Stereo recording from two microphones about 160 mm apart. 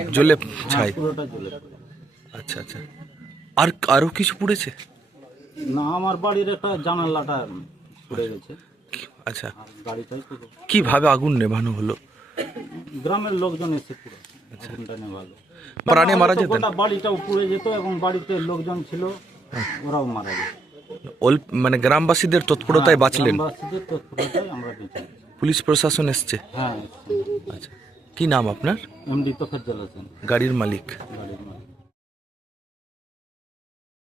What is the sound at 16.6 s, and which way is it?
A man's voice, 30° left (ahead or behind).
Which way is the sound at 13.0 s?
30° left (ahead or behind).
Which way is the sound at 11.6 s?
15° right (ahead or behind).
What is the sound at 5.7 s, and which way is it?
A man's voice, 25° left (ahead or behind).